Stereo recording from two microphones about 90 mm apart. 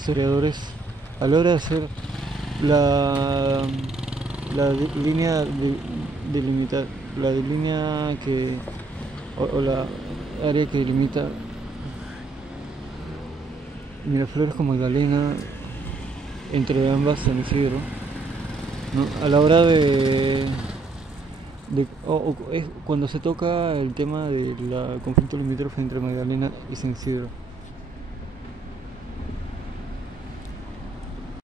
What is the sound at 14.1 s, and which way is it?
Speech, 50° right (ahead or behind).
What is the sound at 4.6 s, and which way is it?
Speech, 35° right (ahead or behind).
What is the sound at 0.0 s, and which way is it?
Speech, 50° right (ahead or behind).